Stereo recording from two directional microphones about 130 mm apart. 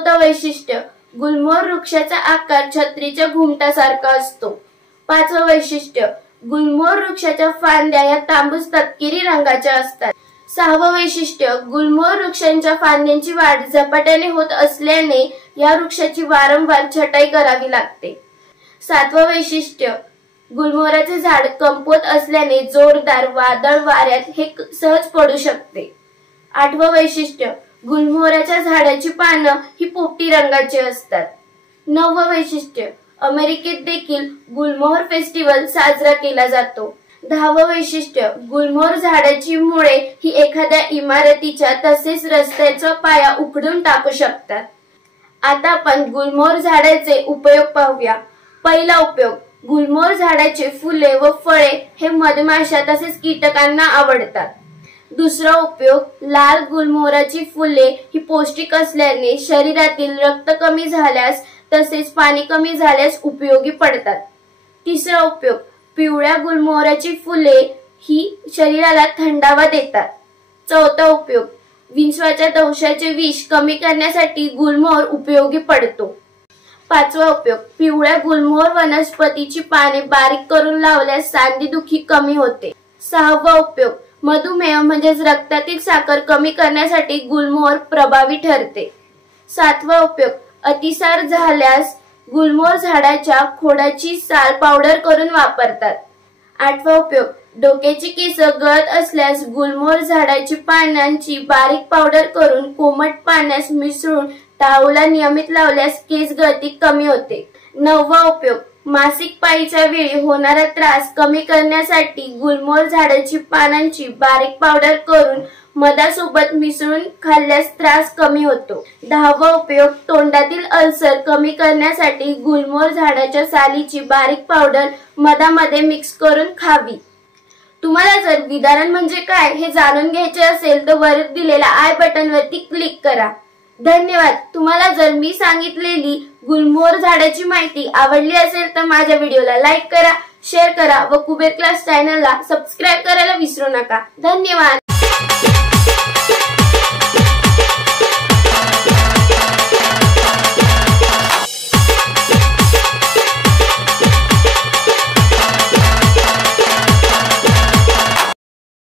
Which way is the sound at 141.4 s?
5° right (ahead or behind).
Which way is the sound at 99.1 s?
5° right (ahead or behind).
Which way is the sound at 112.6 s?
15° right (ahead or behind).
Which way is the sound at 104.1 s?
10° right (ahead or behind).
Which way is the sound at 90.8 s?
5° right (ahead or behind).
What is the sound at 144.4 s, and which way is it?
Music, 5° right (ahead or behind).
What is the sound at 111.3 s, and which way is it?
Speech, 30° right (ahead or behind).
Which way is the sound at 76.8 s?
10° right (ahead or behind).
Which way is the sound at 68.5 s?
5° right (ahead or behind).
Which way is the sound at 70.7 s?
10° right (ahead or behind).